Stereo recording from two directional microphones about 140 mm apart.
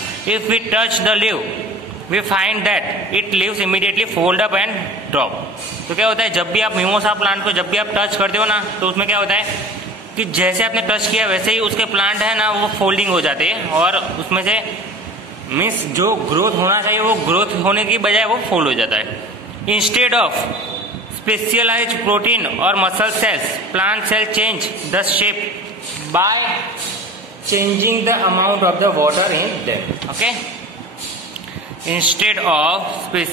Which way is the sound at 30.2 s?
10° right (ahead or behind).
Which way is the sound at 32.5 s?
5° right (ahead or behind).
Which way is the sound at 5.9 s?
5° right (ahead or behind).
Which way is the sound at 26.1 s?
25° right (ahead or behind).